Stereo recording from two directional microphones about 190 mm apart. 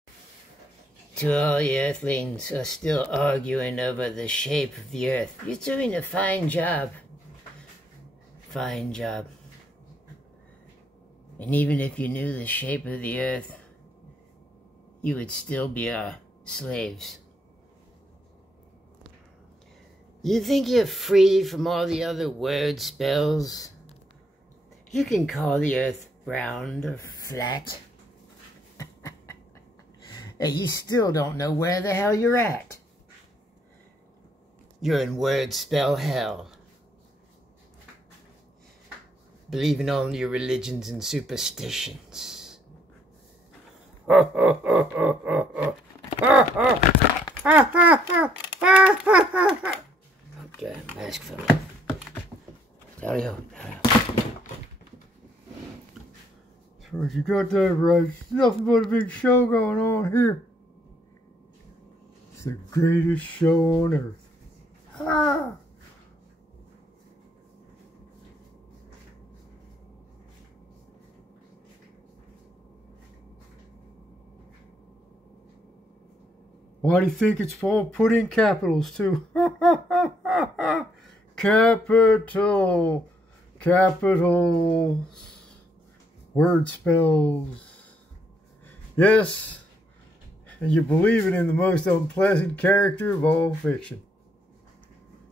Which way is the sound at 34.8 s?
Centre (ahead or behind).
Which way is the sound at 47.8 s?
5° right (ahead or behind).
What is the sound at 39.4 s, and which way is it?
Speech, centre (ahead or behind).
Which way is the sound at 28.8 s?
15° left (ahead or behind).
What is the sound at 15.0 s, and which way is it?
Speech, 5° left (ahead or behind).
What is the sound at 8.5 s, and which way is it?
Speech, centre (ahead or behind).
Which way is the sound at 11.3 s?
10° left (ahead or behind).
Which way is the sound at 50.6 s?
Centre (ahead or behind).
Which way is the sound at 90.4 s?
5° left (ahead or behind).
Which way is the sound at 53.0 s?
5° left (ahead or behind).